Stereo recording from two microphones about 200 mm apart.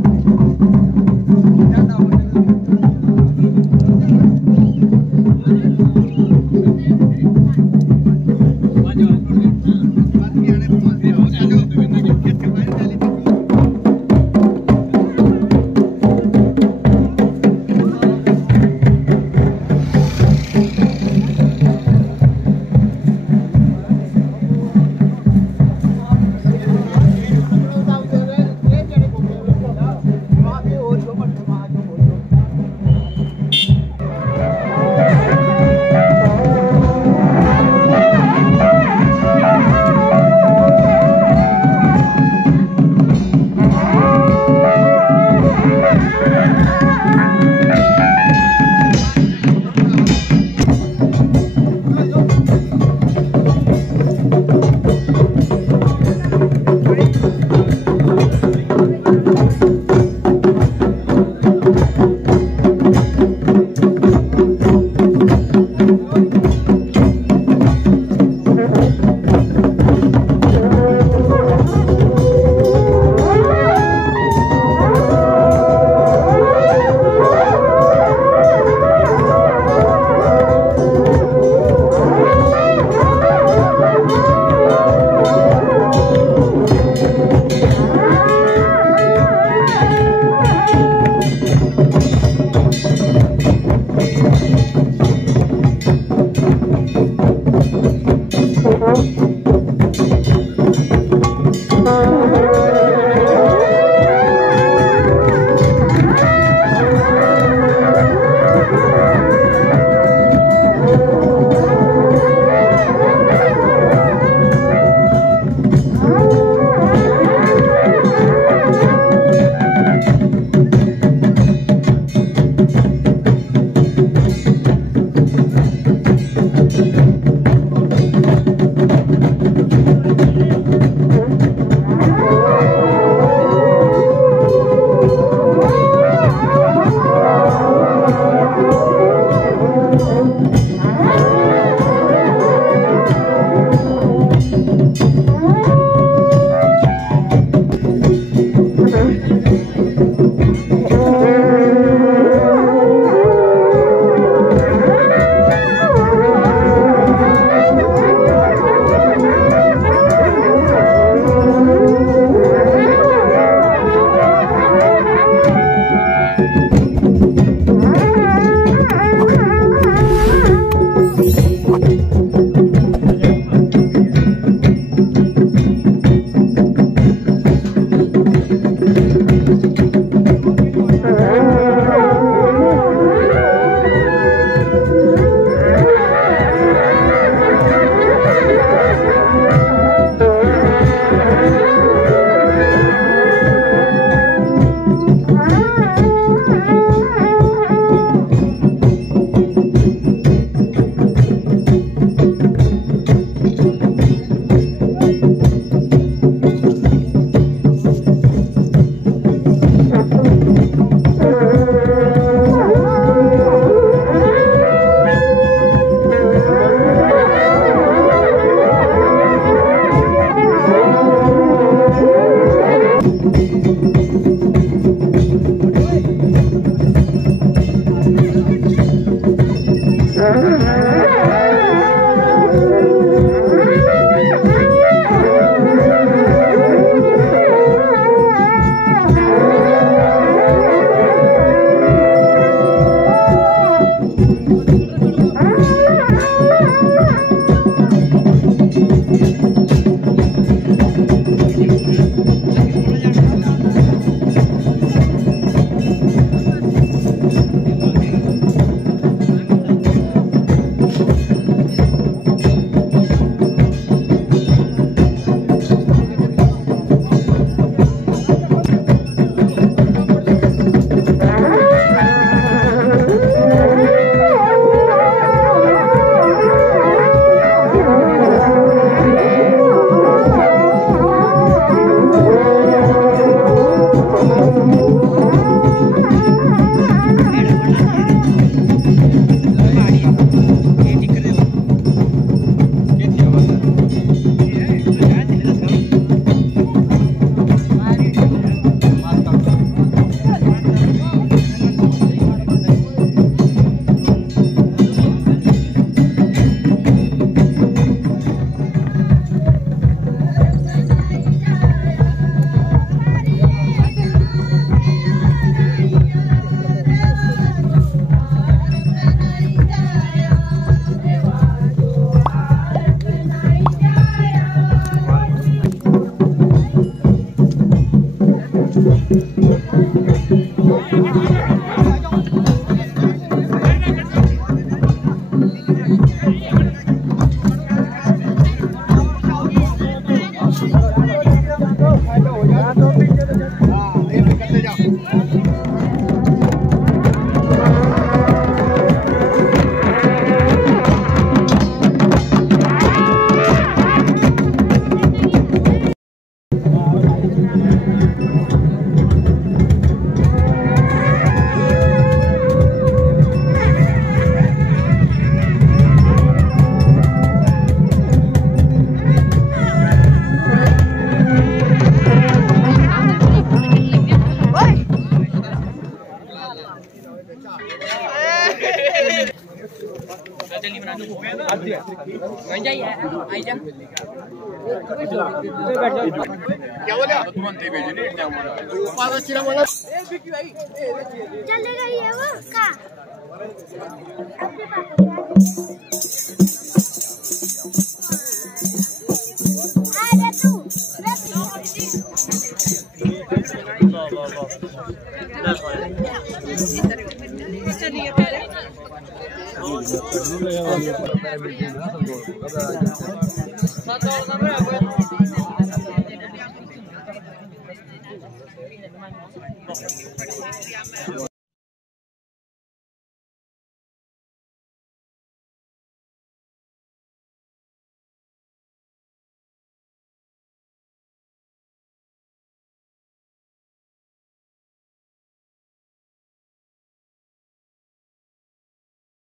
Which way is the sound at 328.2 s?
35° left (ahead or behind).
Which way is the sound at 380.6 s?
55° right (ahead or behind).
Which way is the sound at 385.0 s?
25° right (ahead or behind).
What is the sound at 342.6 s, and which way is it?
Music, 60° right (ahead or behind).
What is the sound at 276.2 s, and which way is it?
Music, 50° right (ahead or behind).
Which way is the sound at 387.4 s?
65° right (ahead or behind).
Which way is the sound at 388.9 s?
25° right (ahead or behind).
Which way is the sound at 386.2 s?
60° right (ahead or behind).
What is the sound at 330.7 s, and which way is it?
Music, 15° left (ahead or behind).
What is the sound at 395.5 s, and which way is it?
Music, 15° right (ahead or behind).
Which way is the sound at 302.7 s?
30° right (ahead or behind).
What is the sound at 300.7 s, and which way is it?
Music, 35° right (ahead or behind).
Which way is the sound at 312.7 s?
65° right (ahead or behind).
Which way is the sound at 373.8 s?
25° right (ahead or behind).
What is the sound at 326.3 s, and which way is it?
Music, 20° left (ahead or behind).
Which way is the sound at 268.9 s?
50° right (ahead or behind).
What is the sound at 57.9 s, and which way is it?
Music, 10° left (ahead or behind).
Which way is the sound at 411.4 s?
70° right (ahead or behind).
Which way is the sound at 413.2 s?
70° right (ahead or behind).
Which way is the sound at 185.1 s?
60° right (ahead or behind).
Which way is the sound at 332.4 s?
20° right (ahead or behind).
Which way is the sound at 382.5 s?
60° right (ahead or behind).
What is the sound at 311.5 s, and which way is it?
Music, 55° right (ahead or behind).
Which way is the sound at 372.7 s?
30° right (ahead or behind).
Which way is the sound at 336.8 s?
15° right (ahead or behind).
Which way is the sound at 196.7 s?
40° right (ahead or behind).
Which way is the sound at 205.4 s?
60° right (ahead or behind).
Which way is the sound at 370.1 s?
80° right.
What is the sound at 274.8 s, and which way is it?
Howl, 50° right (ahead or behind).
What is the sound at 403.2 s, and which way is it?
Horse, 50° right (ahead or behind).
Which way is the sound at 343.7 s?
40° right (ahead or behind).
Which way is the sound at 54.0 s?
35° left (ahead or behind).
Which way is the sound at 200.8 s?
55° right (ahead or behind).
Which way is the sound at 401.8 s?
55° right (ahead or behind).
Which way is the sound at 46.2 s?
70° right (ahead or behind).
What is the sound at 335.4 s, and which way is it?
Music, 25° left (ahead or behind).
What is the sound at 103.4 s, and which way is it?
Music, 40° right (ahead or behind).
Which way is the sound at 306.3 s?
65° right (ahead or behind).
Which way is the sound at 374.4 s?
10° right (ahead or behind).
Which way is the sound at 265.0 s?
50° right (ahead or behind).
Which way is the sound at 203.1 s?
55° right (ahead or behind).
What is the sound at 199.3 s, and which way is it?
Music, 35° right (ahead or behind).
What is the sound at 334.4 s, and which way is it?
Music, 20° right (ahead or behind).